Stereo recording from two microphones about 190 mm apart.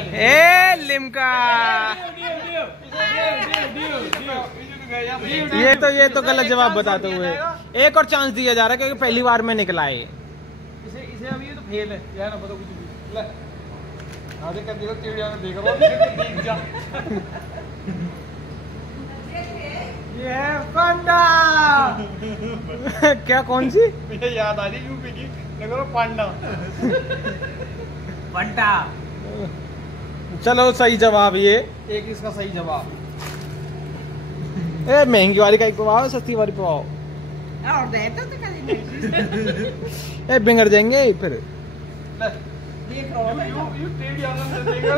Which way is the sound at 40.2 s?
25° left (ahead or behind).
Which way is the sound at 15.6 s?
35° right (ahead or behind).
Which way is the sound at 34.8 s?
20° left (ahead or behind).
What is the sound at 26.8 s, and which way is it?
Speech, 20° left (ahead or behind).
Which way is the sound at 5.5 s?
15° left (ahead or behind).